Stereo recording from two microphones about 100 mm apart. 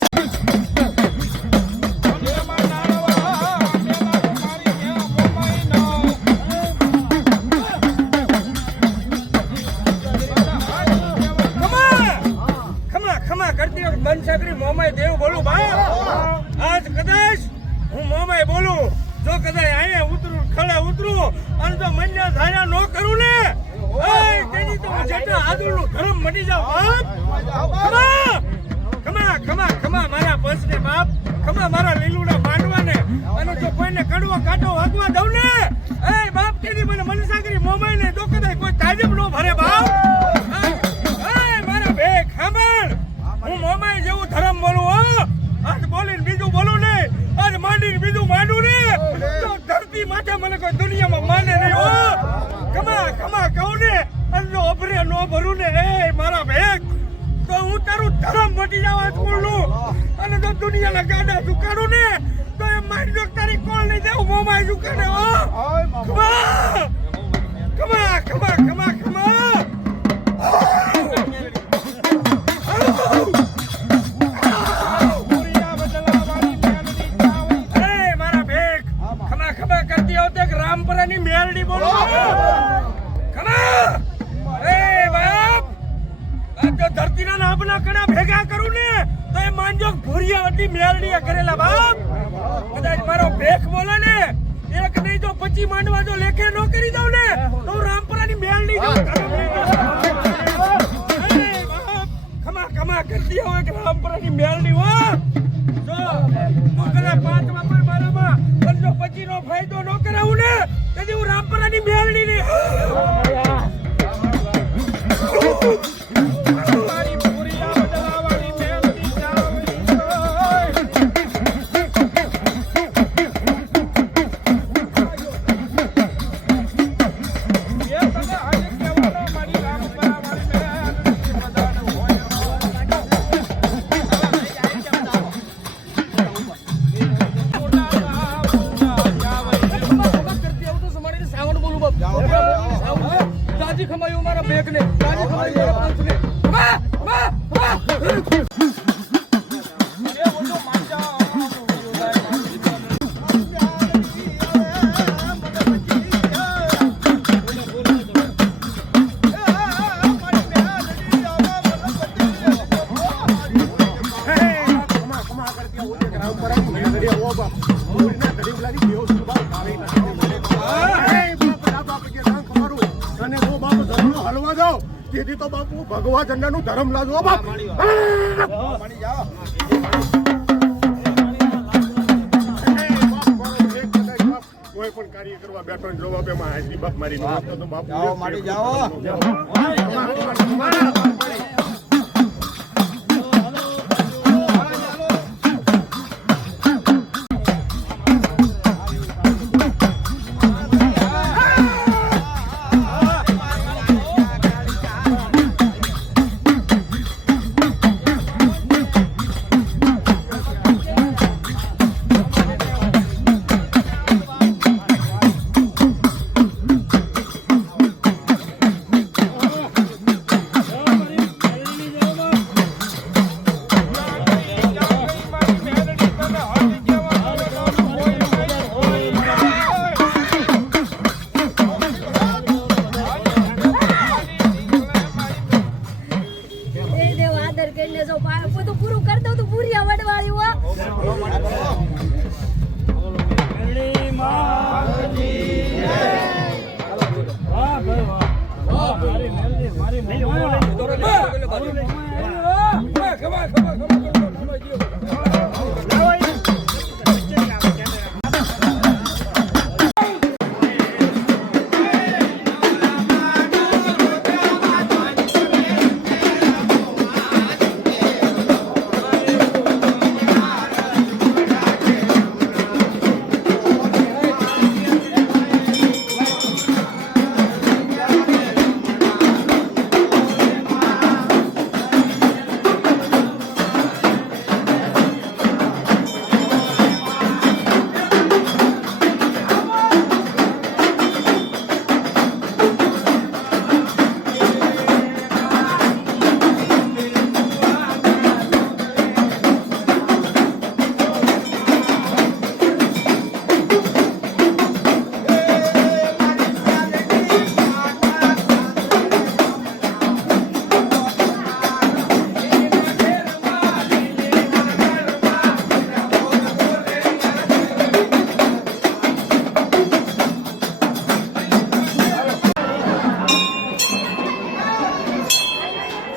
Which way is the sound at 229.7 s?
10° left (ahead or behind).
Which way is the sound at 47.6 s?
25° left (ahead or behind).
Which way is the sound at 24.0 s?
30° left (ahead or behind).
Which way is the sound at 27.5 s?
Centre (ahead or behind).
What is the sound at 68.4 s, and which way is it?
Speech, 25° left (ahead or behind).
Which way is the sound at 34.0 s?
25° left (ahead or behind).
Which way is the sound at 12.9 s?
25° left (ahead or behind).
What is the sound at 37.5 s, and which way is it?
Music, 20° left (ahead or behind).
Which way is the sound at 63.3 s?
30° left (ahead or behind).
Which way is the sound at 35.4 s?
20° left (ahead or behind).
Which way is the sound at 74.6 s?
5° left (ahead or behind).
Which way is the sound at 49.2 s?
5° left (ahead or behind).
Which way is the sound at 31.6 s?
15° left (ahead or behind).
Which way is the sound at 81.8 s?
20° left (ahead or behind).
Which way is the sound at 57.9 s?
30° left (ahead or behind).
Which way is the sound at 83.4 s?
20° left (ahead or behind).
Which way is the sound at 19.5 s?
25° left (ahead or behind).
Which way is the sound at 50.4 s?
30° left (ahead or behind).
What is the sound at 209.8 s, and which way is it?
Music, 15° right (ahead or behind).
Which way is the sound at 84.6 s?
15° left (ahead or behind).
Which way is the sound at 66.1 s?
25° left (ahead or behind).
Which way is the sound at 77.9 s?
20° left (ahead or behind).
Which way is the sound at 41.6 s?
25° left (ahead or behind).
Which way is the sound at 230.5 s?
15° right (ahead or behind).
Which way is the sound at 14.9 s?
25° left (ahead or behind).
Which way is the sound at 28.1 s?
20° left (ahead or behind).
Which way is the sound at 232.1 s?
Centre (ahead or behind).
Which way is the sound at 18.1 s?
30° left (ahead or behind).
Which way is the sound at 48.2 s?
30° left (ahead or behind).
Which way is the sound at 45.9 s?
20° left (ahead or behind).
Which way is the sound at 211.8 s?
15° right (ahead or behind).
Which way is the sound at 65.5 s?
5° left (ahead or behind).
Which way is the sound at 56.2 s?
10° left (ahead or behind).